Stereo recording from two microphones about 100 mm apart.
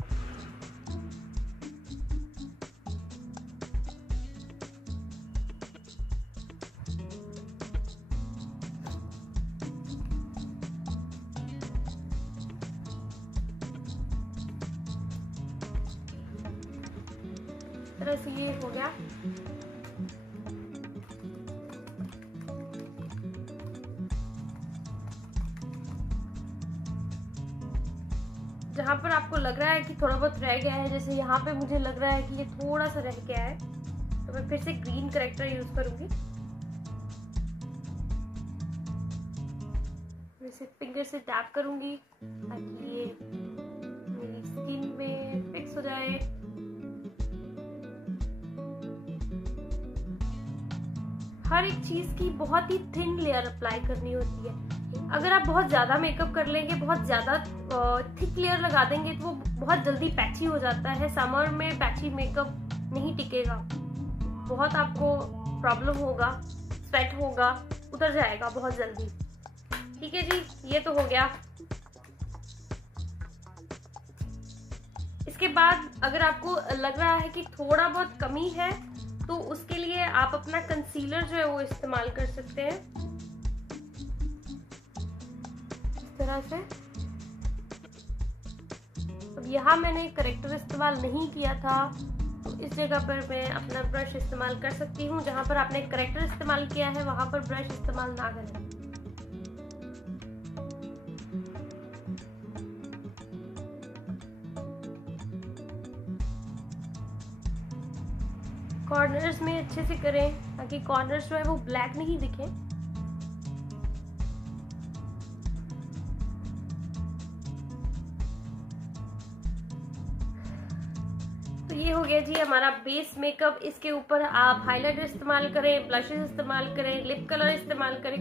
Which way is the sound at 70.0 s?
15° right (ahead or behind).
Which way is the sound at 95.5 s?
25° right (ahead or behind).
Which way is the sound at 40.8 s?
30° right (ahead or behind).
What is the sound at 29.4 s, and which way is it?
A woman's voice, 25° right (ahead or behind).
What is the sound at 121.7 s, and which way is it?
A woman's voice, 25° right (ahead or behind).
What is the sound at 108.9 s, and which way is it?
A woman's voice, 5° right (ahead or behind).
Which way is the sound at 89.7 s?
30° right (ahead or behind).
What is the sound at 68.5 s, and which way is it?
A woman's voice, centre (ahead or behind).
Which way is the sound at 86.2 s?
25° right (ahead or behind).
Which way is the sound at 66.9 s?
20° right (ahead or behind).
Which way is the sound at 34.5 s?
25° right (ahead or behind).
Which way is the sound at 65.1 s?
Centre (ahead or behind).